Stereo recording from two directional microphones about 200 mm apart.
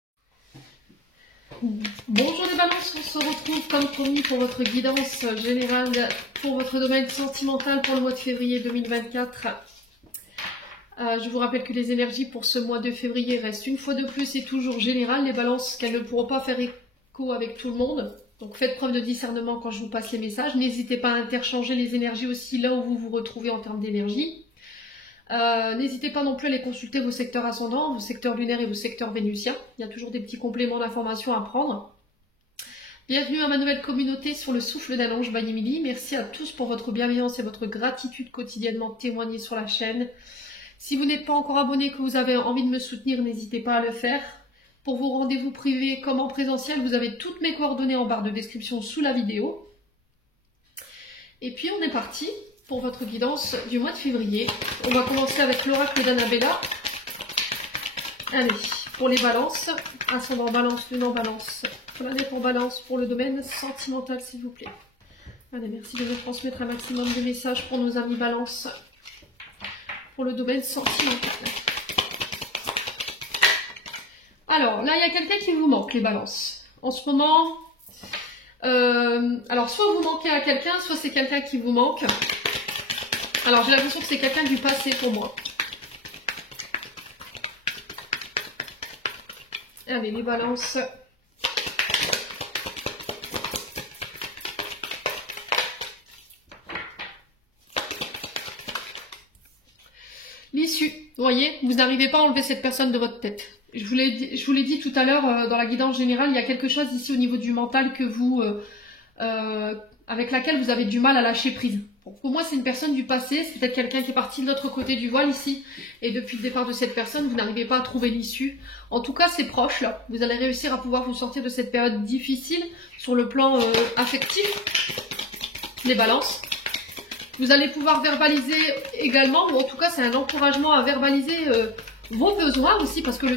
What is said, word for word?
Bonjour les balances, on se retrouve comme promis pour votre guidance générale pour votre domaine sentimental pour le mois de février deux mille vingt-quatre. Euh, je vous rappelle que les énergies pour ce mois de février restent une fois de plus et toujours générales. Les balances qu'elles ne pourront pas faire écho avec tout le monde. Donc faites preuve de discernement quand je vous passe les messages. N'hésitez pas à interchanger les énergies aussi là où vous vous retrouvez en termes d'énergie. Euh, N'hésitez pas non plus à aller consulter vos secteurs ascendants, vos secteurs lunaires et vos secteurs vénusiens. Il y a toujours des petits compléments d'informations à prendre. Bienvenue à ma nouvelle communauté sur le souffle d'un ange by Emily. Merci à tous pour votre bienveillance et votre gratitude quotidiennement témoignée sur la chaîne. Si vous n'êtes pas encore abonné, que vous avez envie de me soutenir, n'hésitez pas à le faire. Pour vos rendez-vous privés comme en présentiel, vous avez toutes mes coordonnées en barre de description sous la vidéo. Et puis on est parti pour votre guidance du mois de février. On va commencer avec l'oracle d'Annabella. Allez, pour les balances, ascendant balance, lunan balance, planète en balance pour le domaine sentimental s'il vous plaît. Allez, merci de me transmettre un maximum de messages pour nos amis balance pour le domaine sentimental. Alors, là, il y a quelqu'un qui vous manque, les balances. En ce moment, euh, alors soit vous manquez à quelqu'un, soit c'est quelqu'un qui vous manque. Alors, j'ai l'impression que c'est quelqu'un du passé pour moi. Allez, les balances. L'issue. Vous voyez, vous n'arrivez pas à enlever cette personne de votre tête. Je vous l'ai dit, je vous l'ai dit tout à l'heure euh, dans la guidance générale, il y a quelque chose ici au niveau du mental que vous, euh, euh, avec laquelle vous avez du mal à lâcher prise. Bon, pour moi, c'est une personne du passé, c'est peut-être quelqu'un qui est parti de l'autre côté du voile ici, et depuis le départ de cette personne, vous n'arrivez pas à trouver l'issue. En tout cas, c'est proche là. Vous allez réussir à pouvoir vous sortir de cette période difficile sur le plan euh, affectif. Les balances. Vous allez pouvoir verbaliser également, ou en tout cas, c'est un encouragement à verbaliser euh, vos besoins aussi, parce que le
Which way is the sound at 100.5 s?
40° left (ahead or behind).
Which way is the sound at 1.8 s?
35° left (ahead or behind).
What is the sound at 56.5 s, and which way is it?
Speech, 30° left (ahead or behind).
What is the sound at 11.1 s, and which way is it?
Dishes, 40° left (ahead or behind).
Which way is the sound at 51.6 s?
45° left (ahead or behind).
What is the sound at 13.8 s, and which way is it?
A woman's voice, 45° left (ahead or behind).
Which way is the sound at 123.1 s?
60° left (ahead or behind).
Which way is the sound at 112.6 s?
45° left (ahead or behind).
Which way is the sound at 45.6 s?
45° left (ahead or behind).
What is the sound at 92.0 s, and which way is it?
Music, 30° left (ahead or behind).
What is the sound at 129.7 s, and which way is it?
A woman's voice, 45° left (ahead or behind).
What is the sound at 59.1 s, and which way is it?
Speech, 35° left (ahead or behind).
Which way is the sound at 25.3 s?
45° left (ahead or behind).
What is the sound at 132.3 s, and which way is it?
A woman's voice, 45° left (ahead or behind).